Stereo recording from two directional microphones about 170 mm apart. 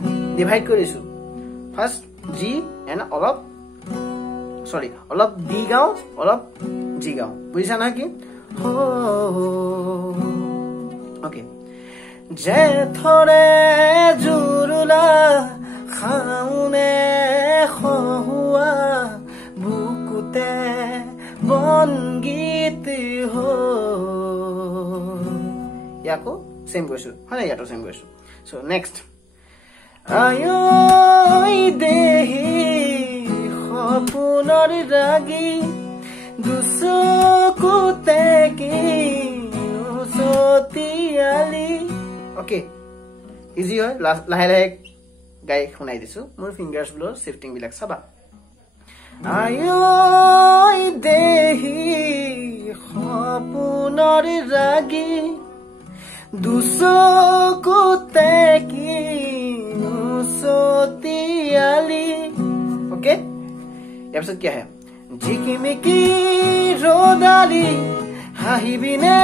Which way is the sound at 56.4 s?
10° left (ahead or behind).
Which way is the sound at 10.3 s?
35° left (ahead or behind).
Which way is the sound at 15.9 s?
15° left (ahead or behind).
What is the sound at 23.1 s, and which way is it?
Humming, 10° left (ahead or behind).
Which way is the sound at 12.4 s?
10° left (ahead or behind).